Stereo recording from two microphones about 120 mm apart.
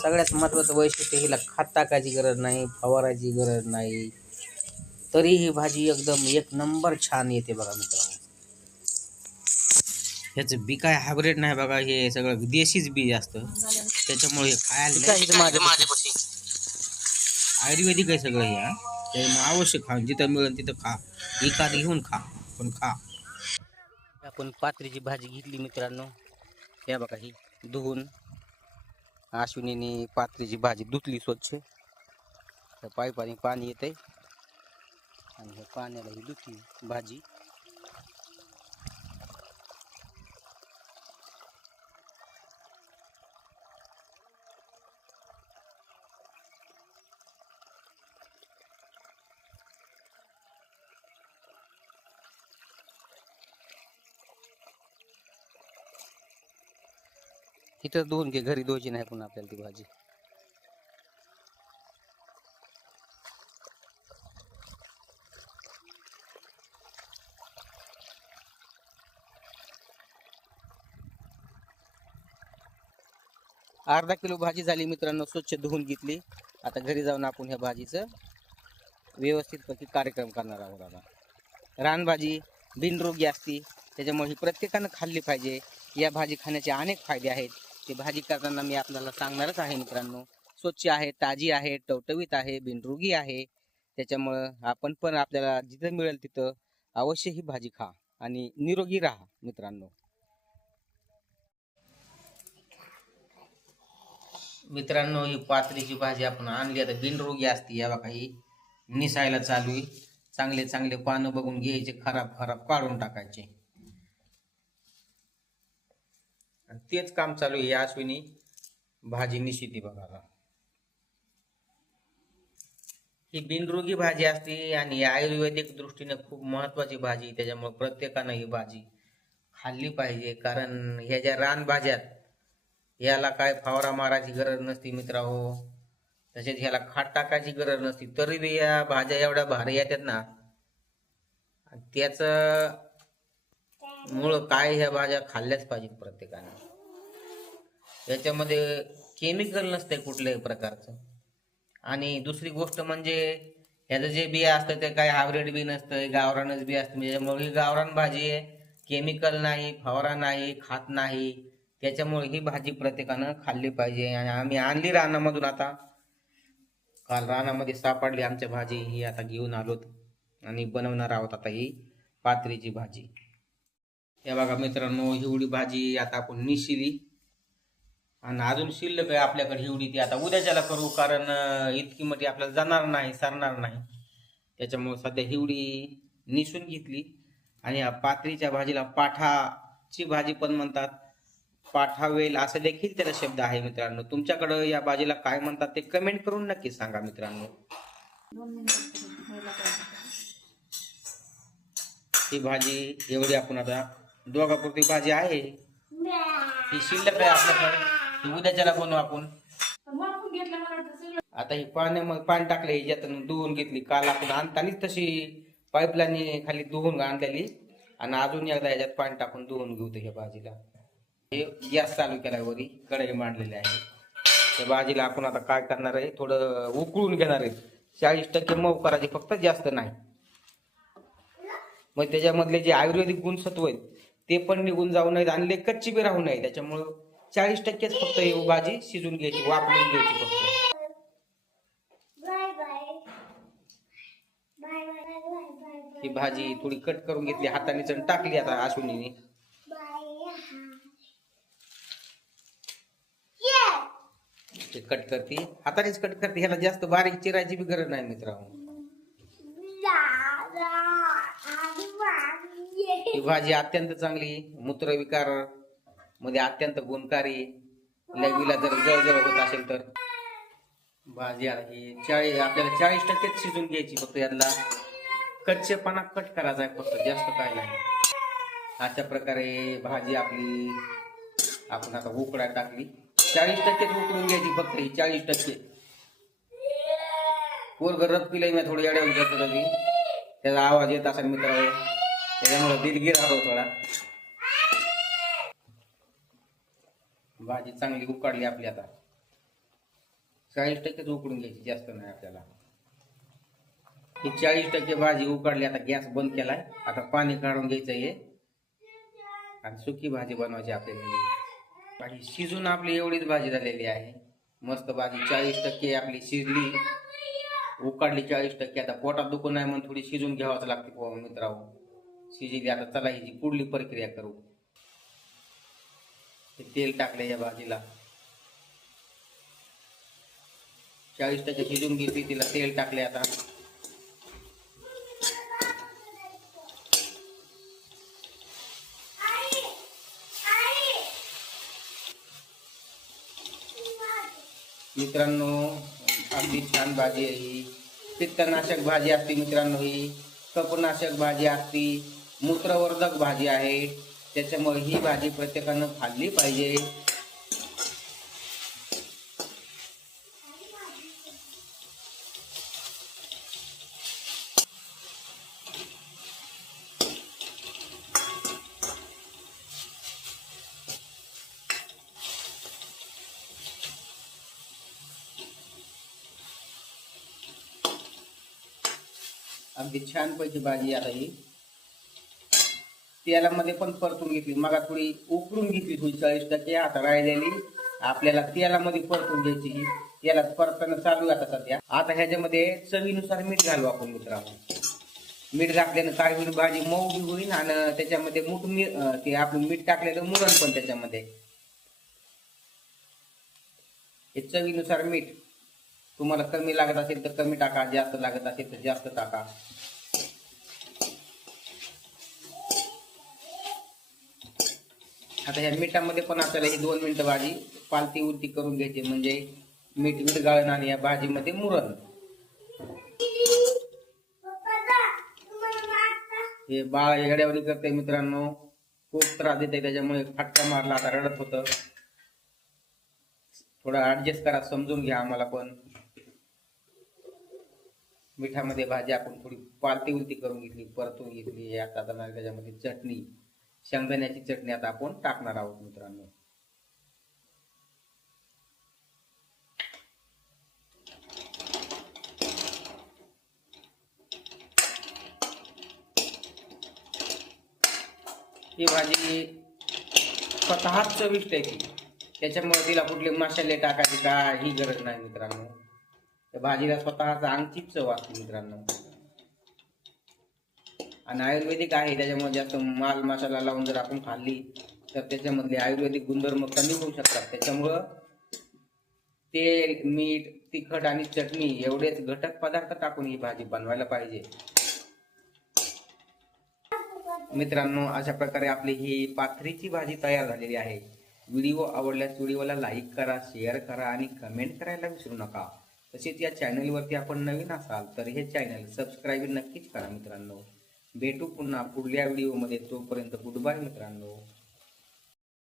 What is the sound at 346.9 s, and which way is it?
A man's voice, 5° left (ahead or behind).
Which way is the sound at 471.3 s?
15° left (ahead or behind).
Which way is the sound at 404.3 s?
Centre (ahead or behind).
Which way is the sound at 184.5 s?
Centre (ahead or behind).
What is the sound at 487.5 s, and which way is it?
Speech, centre (ahead or behind).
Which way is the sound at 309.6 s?
10° left (ahead or behind).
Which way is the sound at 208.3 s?
5° left (ahead or behind).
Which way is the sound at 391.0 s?
5° left (ahead or behind).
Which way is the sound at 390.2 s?
5° left (ahead or behind).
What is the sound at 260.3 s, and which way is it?
Child singing, 5° right (ahead or behind).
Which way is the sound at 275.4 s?
5° left (ahead or behind).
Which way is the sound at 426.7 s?
5° left (ahead or behind).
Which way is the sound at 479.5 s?
15° left (ahead or behind).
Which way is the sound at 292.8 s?
10° left (ahead or behind).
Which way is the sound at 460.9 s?
15° left (ahead or behind).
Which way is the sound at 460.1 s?
Centre (ahead or behind).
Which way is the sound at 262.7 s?
5° right (ahead or behind).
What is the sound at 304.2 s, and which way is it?
A man's voice, 10° left (ahead or behind).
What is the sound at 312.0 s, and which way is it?
A man's voice, centre (ahead or behind).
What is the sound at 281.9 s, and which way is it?
Speech, 15° left (ahead or behind).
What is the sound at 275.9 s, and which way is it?
Speech, 5° left (ahead or behind).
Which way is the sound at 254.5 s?
Centre (ahead or behind).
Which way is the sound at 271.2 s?
10° left (ahead or behind).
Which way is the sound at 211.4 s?
Centre (ahead or behind).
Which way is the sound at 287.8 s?
15° left (ahead or behind).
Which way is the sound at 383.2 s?
Centre (ahead or behind).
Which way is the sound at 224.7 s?
10° right (ahead or behind).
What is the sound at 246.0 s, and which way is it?
A man's voice, centre (ahead or behind).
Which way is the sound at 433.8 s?
Centre (ahead or behind).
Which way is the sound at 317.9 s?
10° left (ahead or behind).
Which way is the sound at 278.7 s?
15° left (ahead or behind).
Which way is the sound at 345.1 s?
10° left (ahead or behind).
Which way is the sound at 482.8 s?
15° left (ahead or behind).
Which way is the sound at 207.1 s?
5° left (ahead or behind).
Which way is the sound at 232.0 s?
10° right (ahead or behind).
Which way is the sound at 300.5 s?
5° left (ahead or behind).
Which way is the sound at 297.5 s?
5° left (ahead or behind).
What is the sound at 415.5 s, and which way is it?
Speech, centre (ahead or behind).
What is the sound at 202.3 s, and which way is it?
Speech, centre (ahead or behind).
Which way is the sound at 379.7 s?
Centre (ahead or behind).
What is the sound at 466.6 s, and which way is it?
Speech, 20° left (ahead or behind).